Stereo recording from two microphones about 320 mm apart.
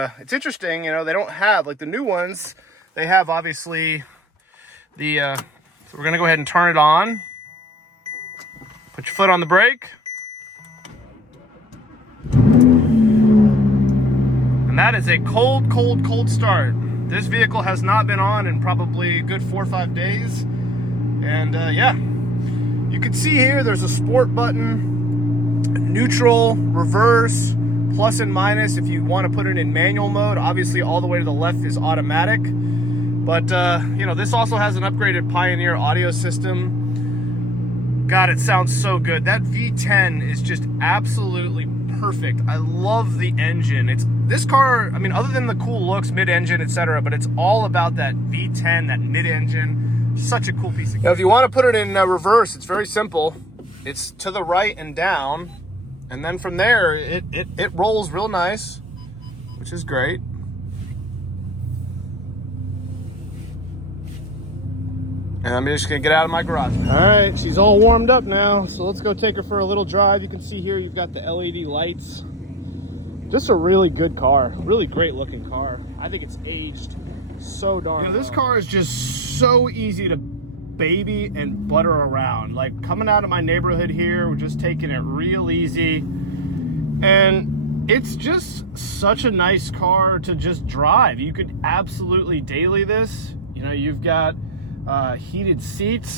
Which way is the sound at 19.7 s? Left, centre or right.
Centre.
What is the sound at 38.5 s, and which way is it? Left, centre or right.
Speech, centre.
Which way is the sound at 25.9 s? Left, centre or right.
Centre.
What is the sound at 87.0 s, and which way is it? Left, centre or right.
Speech, right.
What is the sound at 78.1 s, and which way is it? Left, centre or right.
Speech, right.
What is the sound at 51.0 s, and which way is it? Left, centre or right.
Speech, centre.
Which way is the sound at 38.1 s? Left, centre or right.
Centre.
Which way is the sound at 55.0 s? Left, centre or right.
Centre.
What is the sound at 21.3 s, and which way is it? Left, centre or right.
Speech, centre.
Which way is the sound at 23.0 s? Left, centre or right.
Centre.